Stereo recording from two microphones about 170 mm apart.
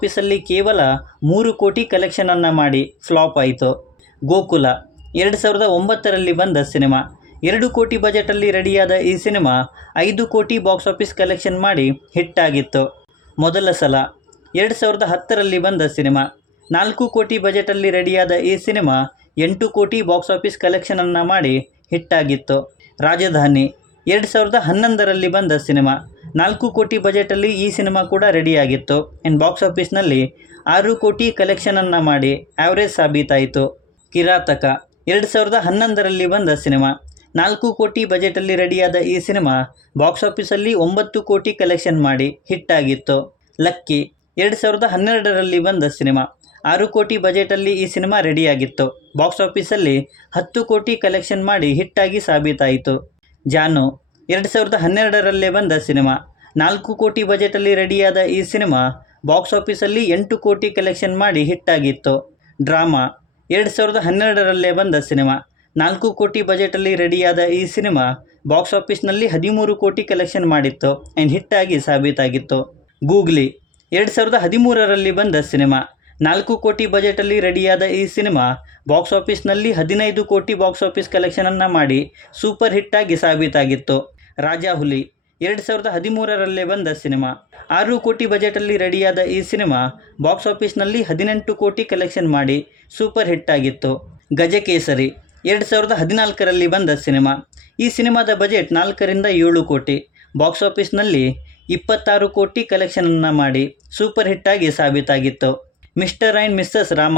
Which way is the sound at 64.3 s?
60° left (ahead or behind).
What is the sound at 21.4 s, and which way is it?
Speech, 55° left (ahead or behind).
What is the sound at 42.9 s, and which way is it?
Speech, 55° left (ahead or behind).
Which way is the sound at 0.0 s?
50° left (ahead or behind).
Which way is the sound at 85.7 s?
55° left (ahead or behind).